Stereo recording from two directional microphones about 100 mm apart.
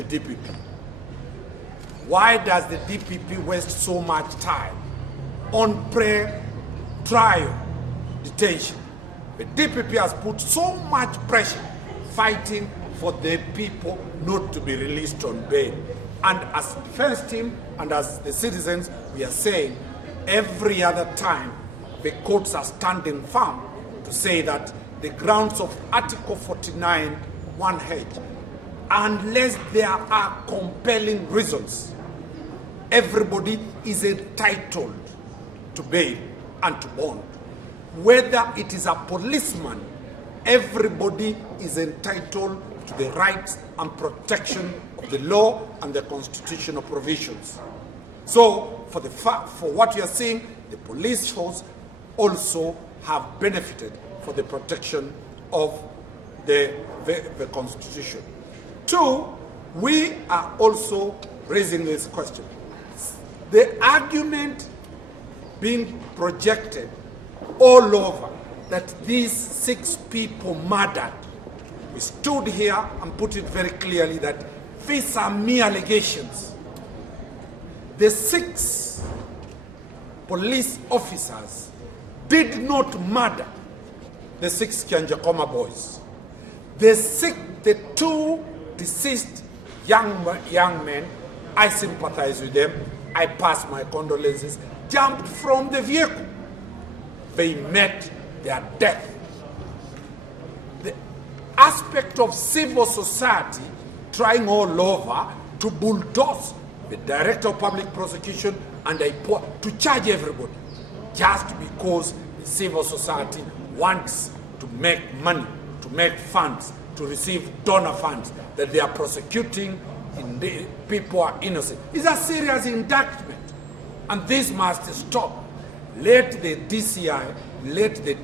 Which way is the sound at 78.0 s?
20° right (ahead or behind).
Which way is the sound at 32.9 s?
20° right (ahead or behind).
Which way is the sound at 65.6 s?
25° right (ahead or behind).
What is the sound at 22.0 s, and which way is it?
A man's voice, 20° right (ahead or behind).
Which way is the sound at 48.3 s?
25° right (ahead or behind).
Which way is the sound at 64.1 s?
20° right (ahead or behind).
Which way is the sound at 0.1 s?
20° right (ahead or behind).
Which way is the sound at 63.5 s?
20° right (ahead or behind).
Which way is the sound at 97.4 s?
25° right (ahead or behind).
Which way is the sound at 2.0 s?
25° right (ahead or behind).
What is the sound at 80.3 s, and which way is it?
Speech, 20° right (ahead or behind).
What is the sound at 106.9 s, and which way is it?
A man's voice, 25° right (ahead or behind).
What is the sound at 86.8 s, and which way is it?
A man's voice, 25° right (ahead or behind).